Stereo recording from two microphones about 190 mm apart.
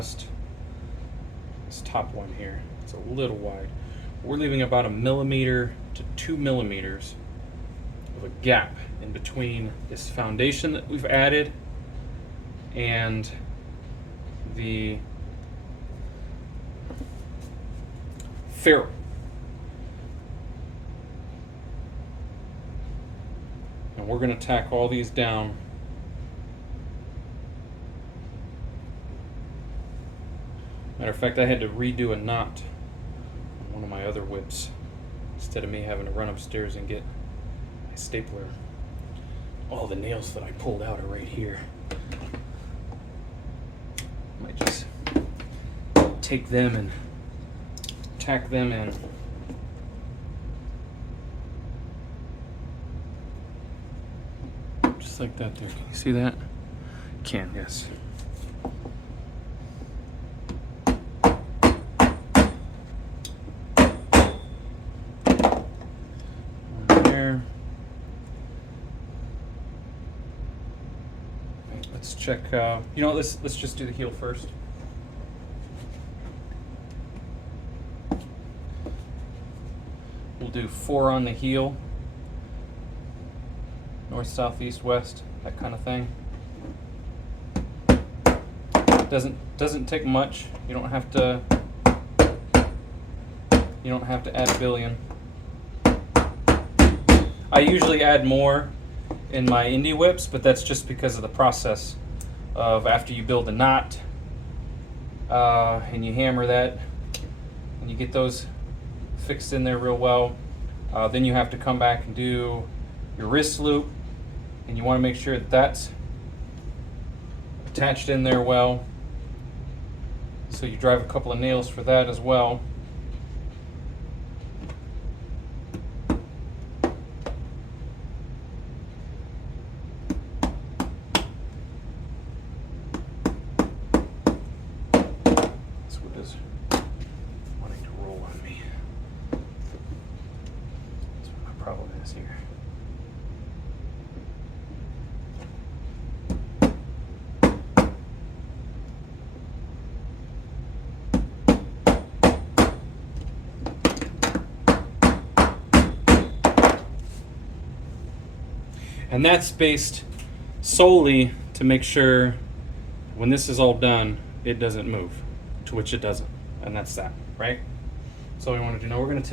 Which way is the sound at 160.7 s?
35° right (ahead or behind).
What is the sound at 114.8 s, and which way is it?
Speech, 25° right (ahead or behind).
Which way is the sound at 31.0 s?
30° right (ahead or behind).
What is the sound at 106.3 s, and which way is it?
Speech, 25° right (ahead or behind).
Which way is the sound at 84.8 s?
25° right (ahead or behind).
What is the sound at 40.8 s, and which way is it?
Speech, 25° right (ahead or behind).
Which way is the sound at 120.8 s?
25° right (ahead or behind).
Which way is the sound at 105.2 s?
25° right (ahead or behind).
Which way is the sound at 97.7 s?
25° right (ahead or behind).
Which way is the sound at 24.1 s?
30° right (ahead or behind).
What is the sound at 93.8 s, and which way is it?
Speech, 25° right (ahead or behind).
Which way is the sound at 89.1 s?
25° right (ahead or behind).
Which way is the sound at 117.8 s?
25° right (ahead or behind).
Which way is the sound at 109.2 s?
25° right (ahead or behind).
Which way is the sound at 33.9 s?
30° right (ahead or behind).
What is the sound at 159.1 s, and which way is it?
A man's voice, 35° right (ahead or behind).